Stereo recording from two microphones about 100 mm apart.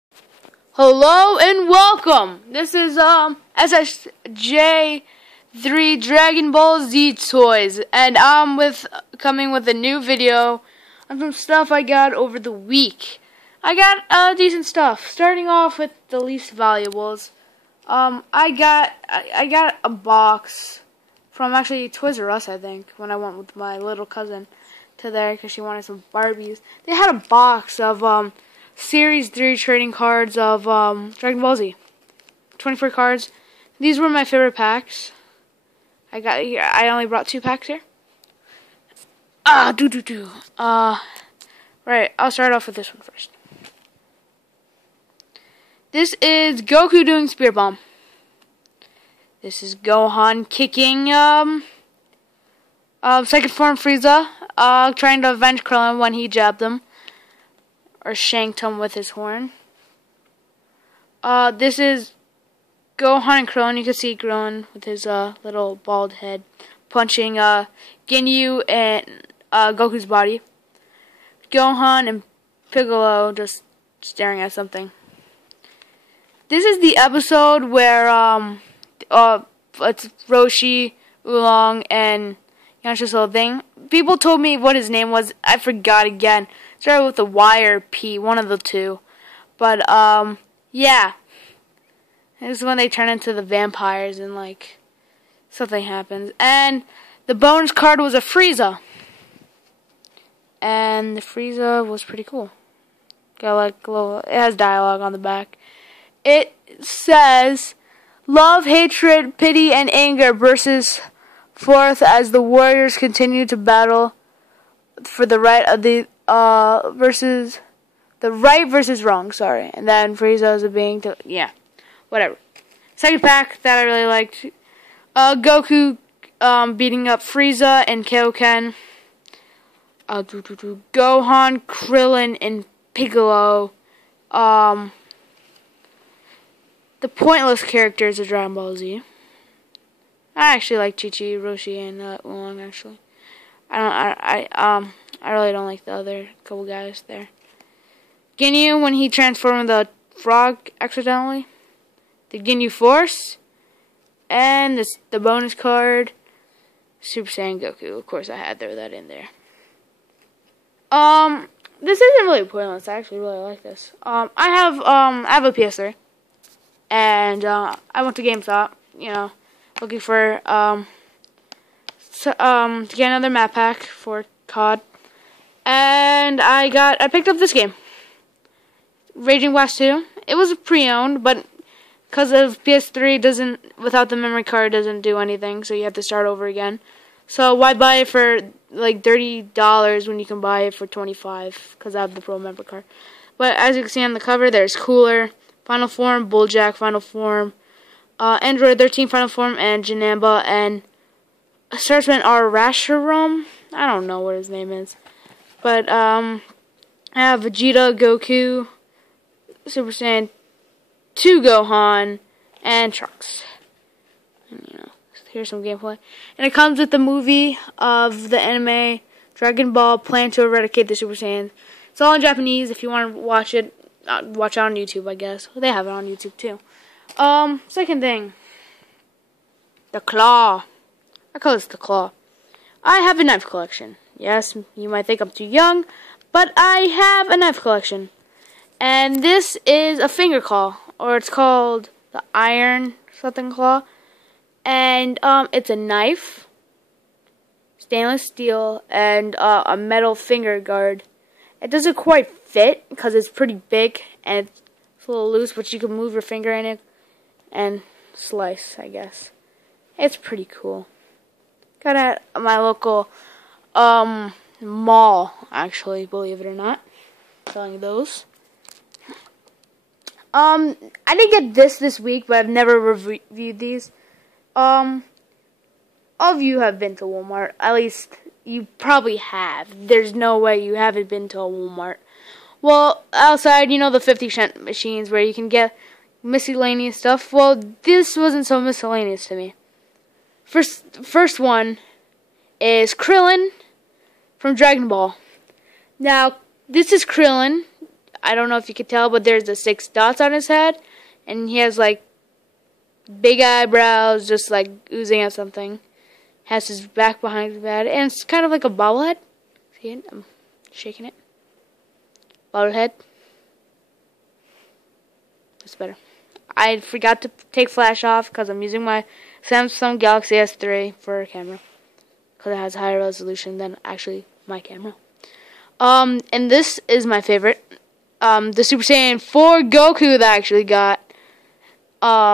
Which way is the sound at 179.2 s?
10° left (ahead or behind).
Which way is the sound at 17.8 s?
30° left (ahead or behind).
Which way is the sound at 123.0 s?
20° left (ahead or behind).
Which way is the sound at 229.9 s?
20° left (ahead or behind).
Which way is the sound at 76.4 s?
20° left (ahead or behind).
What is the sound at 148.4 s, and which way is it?
Speech, 15° left (ahead or behind).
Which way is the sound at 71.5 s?
25° left (ahead or behind).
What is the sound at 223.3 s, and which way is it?
Speech, 10° right (ahead or behind).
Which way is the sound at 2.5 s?
25° left (ahead or behind).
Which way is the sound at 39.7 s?
20° left (ahead or behind).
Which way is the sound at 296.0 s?
20° right (ahead or behind).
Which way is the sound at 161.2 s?
15° right (ahead or behind).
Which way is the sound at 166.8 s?
10° left (ahead or behind).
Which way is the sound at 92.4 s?
20° left (ahead or behind).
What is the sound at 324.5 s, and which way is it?
Speech, 15° left (ahead or behind).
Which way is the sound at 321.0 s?
20° left (ahead or behind).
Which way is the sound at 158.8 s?
5° left (ahead or behind).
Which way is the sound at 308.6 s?
Centre (ahead or behind).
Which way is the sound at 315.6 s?
Centre (ahead or behind).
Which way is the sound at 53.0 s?
15° left (ahead or behind).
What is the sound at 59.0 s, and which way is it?
Speech, 25° left (ahead or behind).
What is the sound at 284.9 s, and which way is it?
A woman's voice, 5° left (ahead or behind).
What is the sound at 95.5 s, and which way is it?
A woman's voice, 20° left (ahead or behind).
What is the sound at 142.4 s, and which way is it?
Speech, 15° left (ahead or behind).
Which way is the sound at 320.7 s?
5° left (ahead or behind).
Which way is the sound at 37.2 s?
Centre (ahead or behind).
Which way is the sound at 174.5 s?
15° left (ahead or behind).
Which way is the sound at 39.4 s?
Centre (ahead or behind).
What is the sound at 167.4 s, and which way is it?
Speech, 5° right (ahead or behind).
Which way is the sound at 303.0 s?
5° left (ahead or behind).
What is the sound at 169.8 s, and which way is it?
Speech, 5° left (ahead or behind).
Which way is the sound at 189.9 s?
15° left (ahead or behind).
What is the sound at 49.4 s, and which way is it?
Speech, 10° left (ahead or behind).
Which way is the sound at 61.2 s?
10° left (ahead or behind).